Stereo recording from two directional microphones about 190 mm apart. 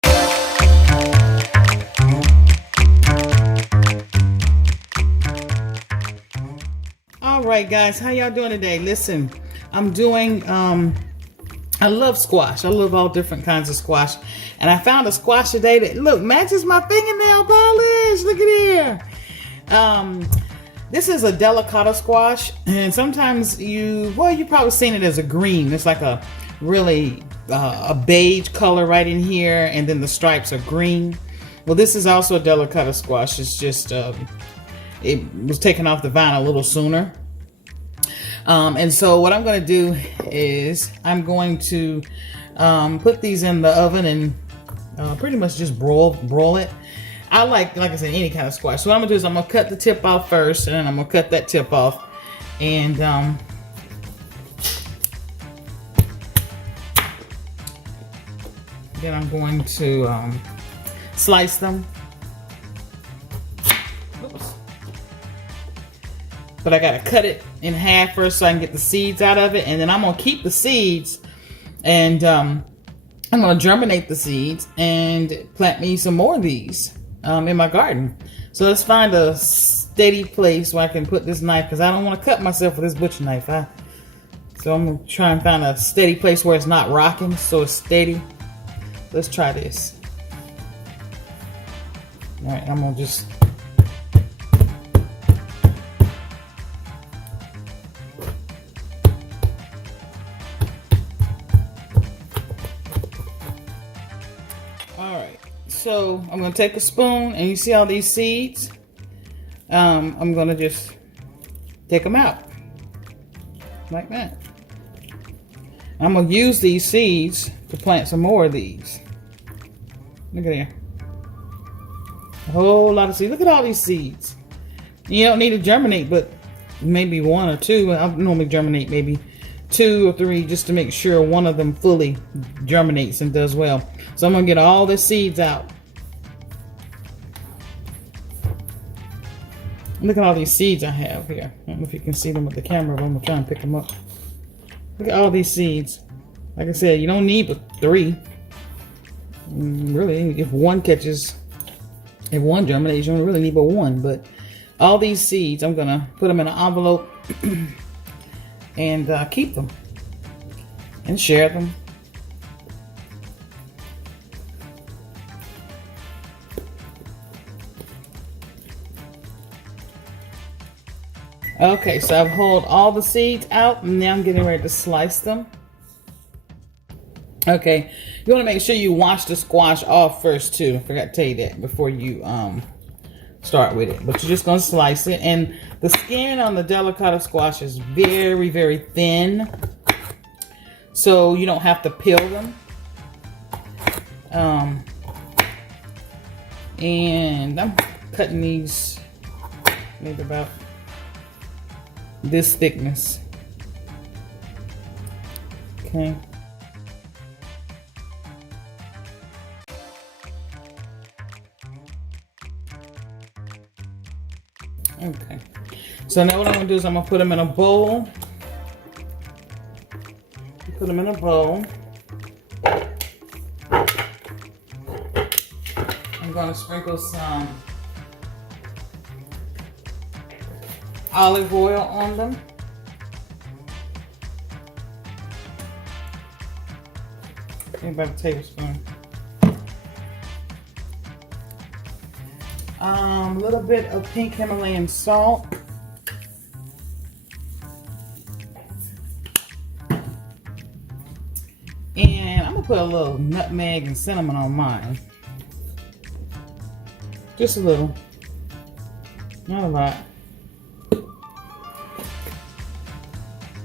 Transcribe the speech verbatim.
All right, guys, how y'all doing today? Listen, I'm doing, um, I love squash. I love all different kinds of squash. And I found a squash today that, look, matches my fingernail polish. Look at here. Um, this is a delicata squash. And sometimes you, well, you've probably seen it as a green. It's like a really, uh, a beige color right in here. And then the stripes are green. Well, this is also a delicata squash. It's just, um, it was taken off the vine a little sooner. Um, and so what I'm going to do is I'm going to um, put these in the oven and uh, pretty much just broil, broil it. I like, like I said, any kind of squash. So what I'm going to do is I'm going to cut the tip off first, and then I'm going to cut that tip off. And um, then I'm going to um, slice them. Oops. But I got to cut it in half first so I can get the seeds out of it. And then I'm going to keep the seeds. And um, I'm going to germinate the seeds and plant me some more of these um, in my garden. So let's find a steady place where I can put this knife, because I don't want to cut myself with this butcher knife. I, so I'm going to try and find a steady place where it's not rocking, so it's steady. Let's try this. All right, I'm going to just... So I'm going to take a spoon, and you see all these seeds? Um, I'm going to just take them out like that. I'm going to use these seeds to plant some more of these. Look at here. A whole lot of seeds. Look at all these seeds. You don't need to germinate, but maybe one or two. I normally germinate maybe two or three just to make sure one of them fully germinates and does well. So I'm going to get all the seeds out. Look at all these seeds I have here. I don't know if you can see them with the camera, but I'm going to try and pick them up. Look at all these seeds. Like I said, you don't need but three. Really, if one catches, if one germinates, you don't really need but one. But all these seeds, I'm going to put them in an envelope and uh, keep them and share them. Okay, so I've hauled all the seeds out, and now I'm getting ready to slice them. Okay, you want to make sure you wash the squash off first too. I forgot to tell you that before you um start with it. But you're just going to slice it, and the skin on the delicata squash is very, very thin, so you don't have to peel them. Um, and I'm cutting these maybe about this thickness. Okay. Okay. So now what I'm gonna do is I'm gonna put them in a bowl. Put them in a bowl. I'm gonna sprinkle some olive oil on them. About a tablespoon. Um, a little bit of pink Himalayan salt. And I'm gonna put a little nutmeg and cinnamon on mine. Just a little. Not a lot.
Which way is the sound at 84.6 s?
40° left (ahead or behind).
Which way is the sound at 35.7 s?
40° left (ahead or behind).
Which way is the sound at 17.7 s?
30° left (ahead or behind).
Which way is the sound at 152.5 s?
35° left (ahead or behind).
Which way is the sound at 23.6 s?
45° left (ahead or behind).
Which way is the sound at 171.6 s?
35° left (ahead or behind).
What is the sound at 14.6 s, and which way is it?
Speech, 40° left (ahead or behind).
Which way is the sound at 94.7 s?
Centre (ahead or behind).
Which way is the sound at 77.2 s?
40° left (ahead or behind).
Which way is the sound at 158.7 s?
45° left (ahead or behind).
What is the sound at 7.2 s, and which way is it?
Speech, 40° left (ahead or behind).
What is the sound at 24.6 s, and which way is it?
Speech, 45° left (ahead or behind).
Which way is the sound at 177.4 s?
40° left (ahead or behind).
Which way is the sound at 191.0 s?
40° left (ahead or behind).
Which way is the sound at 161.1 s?
45° left (ahead or behind).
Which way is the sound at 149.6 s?
35° left (ahead or behind).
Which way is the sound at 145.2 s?
40° left (ahead or behind).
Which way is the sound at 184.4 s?
45° left (ahead or behind).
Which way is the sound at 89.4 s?
40° left (ahead or behind).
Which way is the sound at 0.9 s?
Centre (ahead or behind).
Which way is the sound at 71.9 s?
45° left (ahead or behind).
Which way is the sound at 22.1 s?
45° left (ahead or behind).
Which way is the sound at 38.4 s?
45° left (ahead or behind).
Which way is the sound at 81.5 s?
40° left (ahead or behind).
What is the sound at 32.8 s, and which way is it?
Speech, 40° left (ahead or behind).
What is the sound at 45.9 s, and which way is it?
Speech, 40° left (ahead or behind).